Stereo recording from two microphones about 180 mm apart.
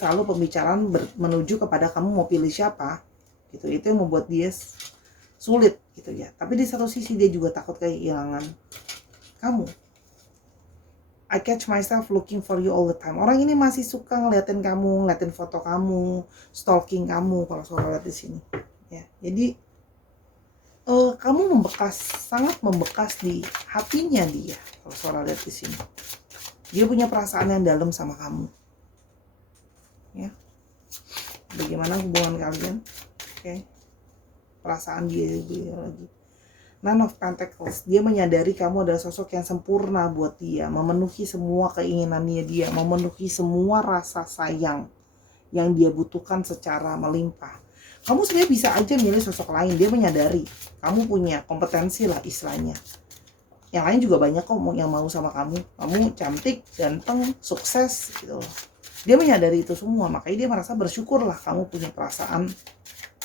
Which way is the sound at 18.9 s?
40° left (ahead or behind).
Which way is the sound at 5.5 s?
55° left (ahead or behind).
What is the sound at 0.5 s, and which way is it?
Speech, 60° left (ahead or behind).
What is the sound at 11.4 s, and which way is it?
Speech, 55° left (ahead or behind).